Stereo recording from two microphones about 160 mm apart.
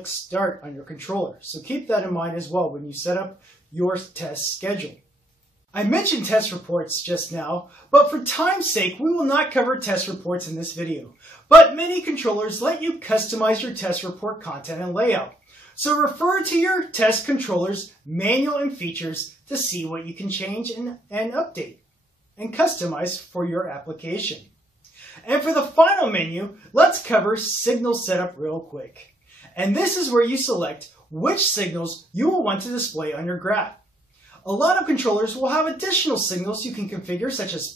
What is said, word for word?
start on your controller. So keep that in mind as well when you set up your test schedule. I mentioned test reports just now, but for time's sake, we will not cover test reports in this video. But many controllers let you customize your test report content and layout. So refer to your test controller's manual and features to see what you can change and, and update and customize for your application. And for the final menu, let's cover signal setup real quick. And this is where you select which signals you will want to display on your graph. A lot of controllers will have additional signals you can configure, such as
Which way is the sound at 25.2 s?
10° left (ahead or behind).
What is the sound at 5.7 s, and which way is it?
Speech, 10° left (ahead or behind).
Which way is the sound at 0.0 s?
10° left (ahead or behind).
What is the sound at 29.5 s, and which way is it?
Speech, 10° left (ahead or behind).